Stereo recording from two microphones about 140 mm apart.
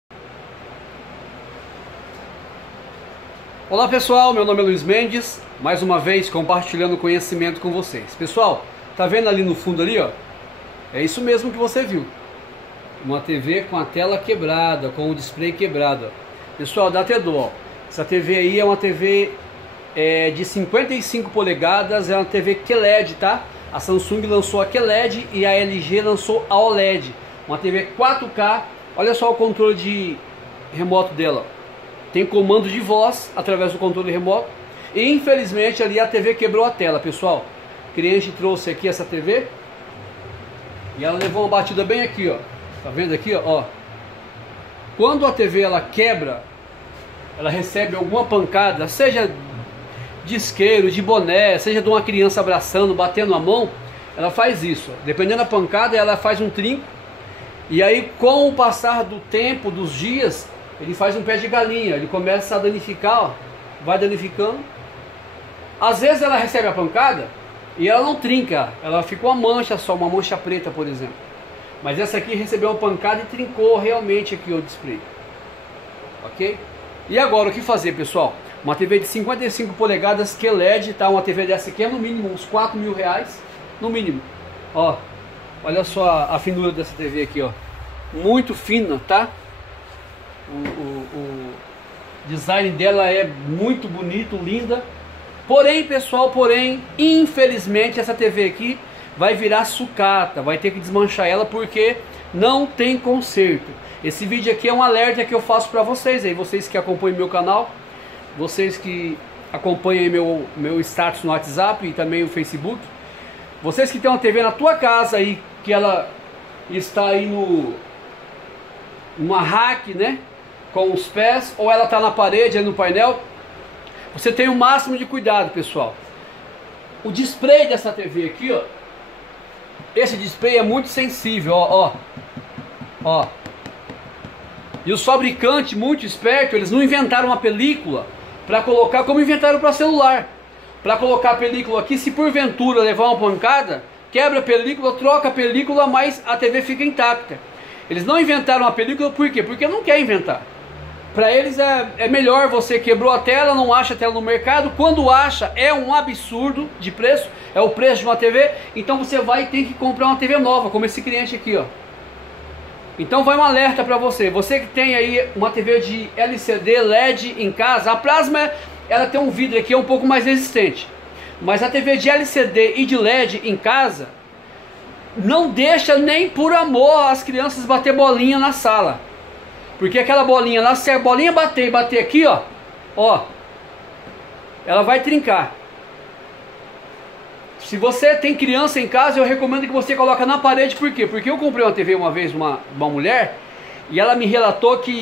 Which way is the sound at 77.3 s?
10° left (ahead or behind).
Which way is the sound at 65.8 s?
10° left (ahead or behind).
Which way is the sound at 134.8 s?
10° left (ahead or behind).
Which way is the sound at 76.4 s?
25° left (ahead or behind).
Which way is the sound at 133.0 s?
20° left (ahead or behind).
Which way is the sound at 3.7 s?
10° left (ahead or behind).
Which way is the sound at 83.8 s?
15° left (ahead or behind).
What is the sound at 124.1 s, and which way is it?
A man's voice, 10° left (ahead or behind).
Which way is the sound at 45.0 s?
25° left (ahead or behind).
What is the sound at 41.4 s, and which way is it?
Speech, 20° left (ahead or behind).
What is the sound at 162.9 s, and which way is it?
A man's voice, 10° left (ahead or behind).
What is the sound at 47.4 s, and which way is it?
Speech, 5° left (ahead or behind).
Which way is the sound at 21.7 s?
15° left (ahead or behind).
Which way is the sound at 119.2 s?
15° left (ahead or behind).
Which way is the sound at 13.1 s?
40° left (ahead or behind).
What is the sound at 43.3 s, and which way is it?
Speech, 25° left (ahead or behind).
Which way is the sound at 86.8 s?
15° left (ahead or behind).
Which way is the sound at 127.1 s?
35° left (ahead or behind).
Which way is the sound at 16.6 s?
15° left (ahead or behind).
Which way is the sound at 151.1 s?
25° left (ahead or behind).